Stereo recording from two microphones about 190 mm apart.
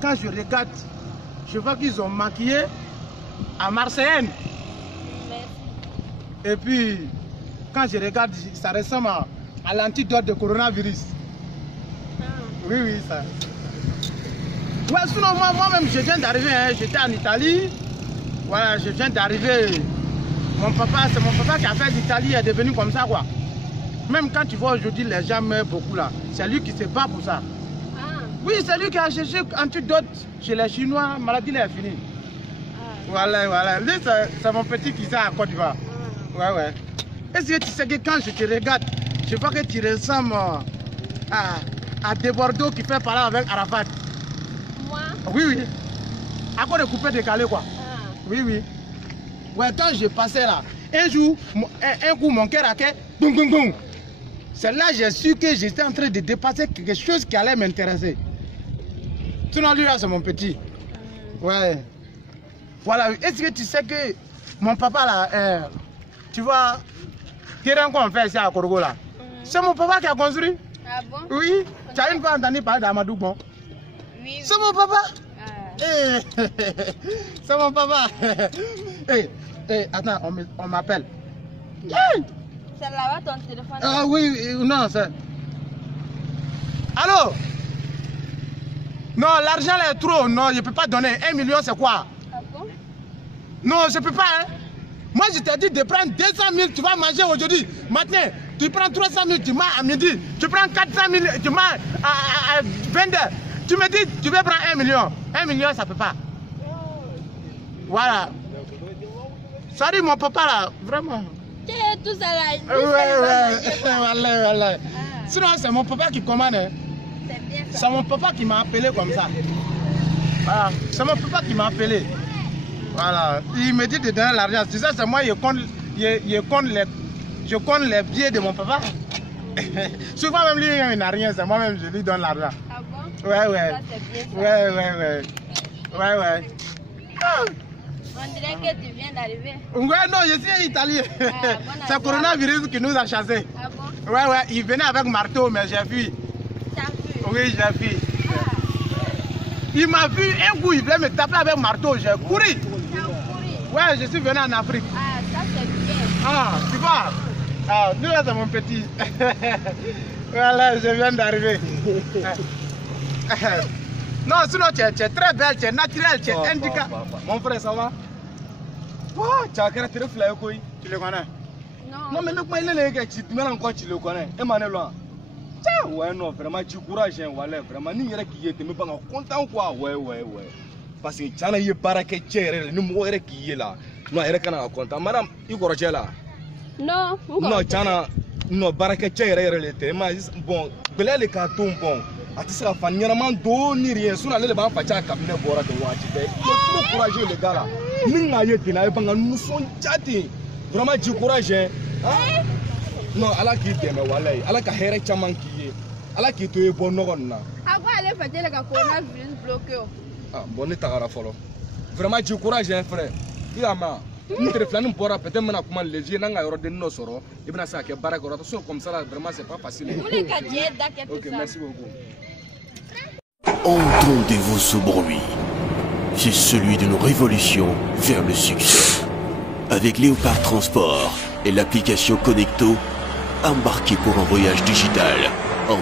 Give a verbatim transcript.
Quand je regarde, je vois qu'ils ont maquillé à Marseillenne. Et puis, quand je regarde, ça ressemble à, à l'antidote de coronavirus. Ah. Oui, oui, ça. Ouais, sinon, moi, moi-même, je viens d'arriver. Hein, j'étais en Italie. Voilà, je viens d'arriver. Mon papa, c'est mon papa qui a fait l'Italie, il est devenu comme ça, quoi. Même quand tu vois aujourd'hui, les gens meurent beaucoup là. C'est lui qui se bat pour ça. Ah. Oui, c'est lui qui a cherché antidote chez les Chinois. La maladie là est finie. Ah. Voilà, voilà. Lui, c'est mon petit qui est à Côte d'Ivoire. Ah. Ouais, ouais. Est-ce que tu sais que quand je te regarde, je vois que tu ressembles à, à Debordeaux qui fait parler avec Arafat. Moi? Oui, oui. À quoi de couper décalé, quoi. Ah. Oui, oui. Ouais, quand je passais là, un jour, un, un coup, mon cœur a fait boum, boum, boum. C'est là que j'ai su que j'étais en train de dépasser quelque chose qui allait m'intéresser. Sinon, lui là, c'est mon petit. Ouais. Voilà. Est-ce que tu sais que mon papa là, euh, tu vois, qu'est-ce qu'on fait ici à Korogo là? C'est mon papa qui a construit. Ah bon? Oui. Tu as une fois entendu parler d'Amadou Bon? Oui. C'est mon papa. Ah. Hey. C'est mon papa. Hey. Hey, attends, on m'appelle. Hey. C'est là-bas ton téléphone? Ah oui, non, c'est... Allô? Non, l'argent est trop. Non, je ne peux pas donner. Un million, c'est quoi? Ah bon? Non, je ne peux pas. Hein. Moi, je t'ai dit de prendre deux cent mille, tu vas manger aujourd'hui. Maintenant, tu prends trois cent mille, tu manges à midi. Tu prends quatre cent mille, tu manges à, à, à vingt heures. Tu me dis, tu veux prendre un million. Un million, ça ne peut pas. Voilà. Ça dit, mon papa là, vraiment. Tout ça là. Ouais, ouais, voilà, voilà. Ah. Sinon, c'est mon papa qui commande. Hein. C'est bien ça. C'est mon papa qui m'a appelé comme ça. Voilà. C'est mon papa qui m'a appelé. Voilà. Il me dit de donner l'argent. Tu sais, c'est moi, je compte, je, je, compte les, je compte les billets de mon papa. Souvent, même lui, il n'a rien. C'est moi-même, je lui donne l'argent. Ah bon? Ouais, ouais. Ça, c'est bien ça. Ouais, ouais, ouais. Ouais, ouais. Ah. On dirait que tu viens d'arriver. Ouais, non, je suis italien. Ah, bon, c'est le coronavirus qui nous a chassés. Ah bon? Ouais, ouais, il venait avec marteau, mais j'ai fui. T'as fui? Oui, j'ai fui. Ah. Il m'a vu un coup, il voulait me taper avec marteau, j'ai couru. T'as couru? Ouais, je suis venu en Afrique. Ah, ça c'est bien. Ah, tu vois? Ah, lui là, c'est mon petit. Voilà, je viens d'arriver. Non, sinon tu es, tu es très belle, tu es naturelle, tu es indica. Mon frère, ça va? Wow, tu as créé le flyer, tu le connais? Non. Non, mais le point, il est que tu me encore, tu le connais. Emmanuel, tiens, ouais, non, vraiment, tu courage, voilà, vraiment, ni rien qui est, tu me pas content ou quoi? Ouais, ouais, ouais. Parce que tu as eu para que tu es, nous mourons qui est là. Non, il est content. Madame, il courage là? Non, non, tu as non, baraka tu es réalité, mais bon, belé les cartons, bon. Ati sera fan ɲɛnama do ni rien suna ale de b'an fa ca cabinet bɔra de waati bɛɛ il est trop courageux le gars là ni ŋa ye ten a ye ban ka nisɔndiya ten vraiment ji courage hein non ala k'i dɛmɛ walayi ala ka hɛrɛ caman k'i ye ala k'i to ye bɔ nɔgɔ nin na. a ko ale fajɛ ka coronavirus bloqué o. ah bon ne tagara fɔlɔ vraiment ji courage hein frère i y'a mɛn ni tile filani bɔra peut-être n bɛna kuma léger n'an ka yɔrɔdenni dɔ sɔrɔ i bɛna se ka kɛ baara kɛ attention comme ça là vraiment c'est pas facile. ok merci beaucoup. Entendez-vous ce bruit? C'est celui d'une révolution vers le succès. Avec Léopard Transport et l'application Connecto, embarquez pour un voyage digital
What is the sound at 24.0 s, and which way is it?
Speech, 5° right (ahead or behind).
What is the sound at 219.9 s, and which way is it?
Speech, 30° right (ahead or behind).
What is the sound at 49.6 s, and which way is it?
Speech, 25° right (ahead or behind).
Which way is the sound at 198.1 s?
35° right (ahead or behind).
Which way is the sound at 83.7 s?
Centre (ahead or behind).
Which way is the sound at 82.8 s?
15° left (ahead or behind).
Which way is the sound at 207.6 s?
50° right (ahead or behind).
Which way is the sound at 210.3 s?
10° right (ahead or behind).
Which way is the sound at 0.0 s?
15° right (ahead or behind).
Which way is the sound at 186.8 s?
30° left (ahead or behind).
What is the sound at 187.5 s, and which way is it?
Speech, centre (ahead or behind).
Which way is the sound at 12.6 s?
20° right (ahead or behind).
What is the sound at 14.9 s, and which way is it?
A man's voice, 15° right (ahead or behind).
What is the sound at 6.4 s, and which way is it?
A man's voice, 15° right (ahead or behind).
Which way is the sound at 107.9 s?
Centre (ahead or behind).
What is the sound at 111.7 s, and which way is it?
A woman's voice, 25° left (ahead or behind).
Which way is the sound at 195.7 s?
40° right (ahead or behind).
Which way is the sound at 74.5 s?
20° right (ahead or behind).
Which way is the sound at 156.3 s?
5° left (ahead or behind).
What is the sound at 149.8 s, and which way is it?
A man's voice, 5° right (ahead or behind).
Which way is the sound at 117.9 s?
35° right (ahead or behind).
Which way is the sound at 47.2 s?
10° right (ahead or behind).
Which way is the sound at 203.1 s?
40° right (ahead or behind).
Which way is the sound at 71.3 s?
5° right (ahead or behind).